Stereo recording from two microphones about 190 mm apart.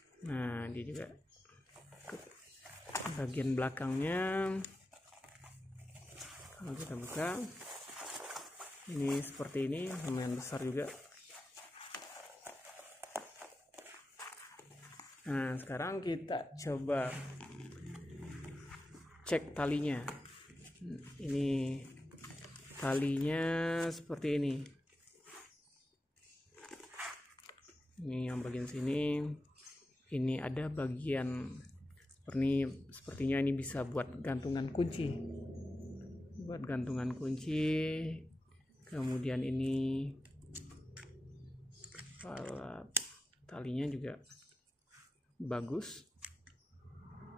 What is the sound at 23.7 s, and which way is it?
Speech, centre (ahead or behind).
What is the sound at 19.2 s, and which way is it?
A woman's voice, 5° left (ahead or behind).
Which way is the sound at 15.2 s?
10° left (ahead or behind).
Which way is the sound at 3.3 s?
10° left (ahead or behind).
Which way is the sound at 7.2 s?
10° left (ahead or behind).